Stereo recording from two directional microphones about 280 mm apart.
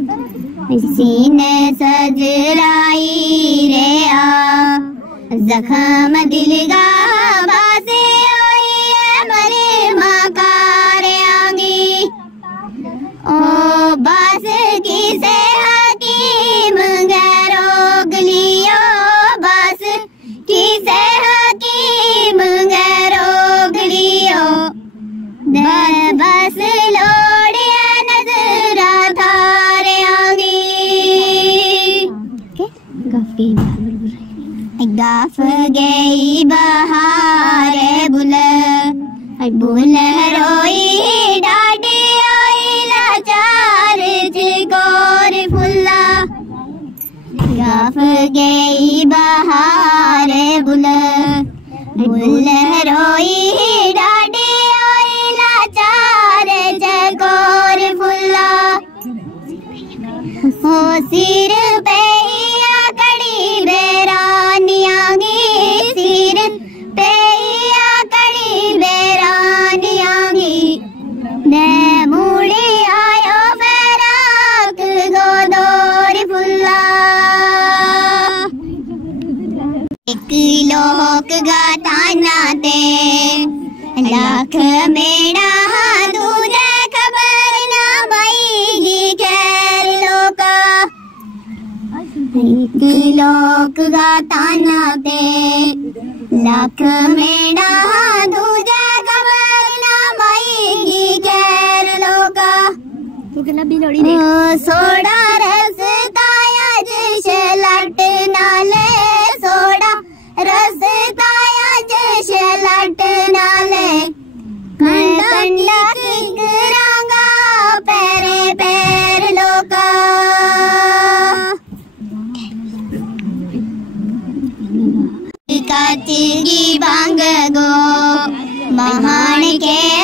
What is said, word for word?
सीने सजराई रे आ जख्म दिलगा बासे आई है मरे मकारे आंगी ओ बस किसे हकीम गैरोग लियो बस किसे हकीम गैरोग लियो बस लोड़िया नजरा थारे आंगी गाफ गई बहारे बुल बुल रोई डाडी आई लाचार चिकोर फुल्ला गाफ गई बहारे बुल बुल रोई डाडी आई लाचार चिकोर फुल्ला हो सिर पे कड़ी बेरानियांगी सिर पे कड़ी बेरानियांगी ने मूड़ी आयो फराक गोदोर फुल्ला एक लोक गाताना ते लाख मेड़ा दूजे खबर ना पाईगी खैर लोका एक लोक गाताना ते लाख मेड़ा दूजे खबर ना पाईगी खैर लोका सोड़ा रसता आज शलट नाले सोड़ा रसता आज शलट नाले कंडक रांगा पैरे पैर लोका काची बांग गो महान के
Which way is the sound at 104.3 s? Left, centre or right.
Centre.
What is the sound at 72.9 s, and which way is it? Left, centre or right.
Child singing, centre.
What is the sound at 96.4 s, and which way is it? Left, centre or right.
Child singing, centre.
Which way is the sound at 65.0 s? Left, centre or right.
Centre.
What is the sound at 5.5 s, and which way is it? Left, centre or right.
Music, left.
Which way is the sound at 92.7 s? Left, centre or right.
Centre.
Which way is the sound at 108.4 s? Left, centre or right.
Centre.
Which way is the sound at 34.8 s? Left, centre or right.
Left.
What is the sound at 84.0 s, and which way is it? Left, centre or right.
Music, centre.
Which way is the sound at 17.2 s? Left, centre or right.
Left.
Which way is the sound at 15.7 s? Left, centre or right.
Centre.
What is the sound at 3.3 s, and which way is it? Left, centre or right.
Child singing, right.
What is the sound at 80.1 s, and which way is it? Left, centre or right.
Music, centre.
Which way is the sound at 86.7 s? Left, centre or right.
Centre.